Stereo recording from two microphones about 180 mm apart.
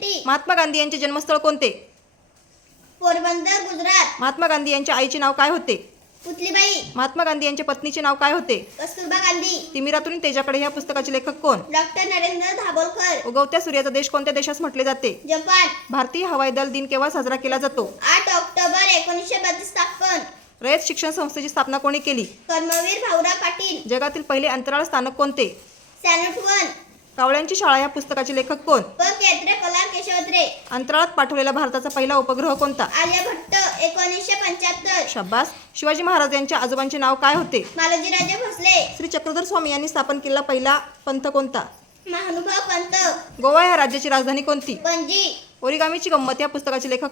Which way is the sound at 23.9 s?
10° left (ahead or behind).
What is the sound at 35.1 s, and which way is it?
A woman's voice, 15° left (ahead or behind).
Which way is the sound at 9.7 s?
10° left (ahead or behind).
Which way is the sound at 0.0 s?
10° left (ahead or behind).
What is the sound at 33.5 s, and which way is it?
A child's voice, 90° right.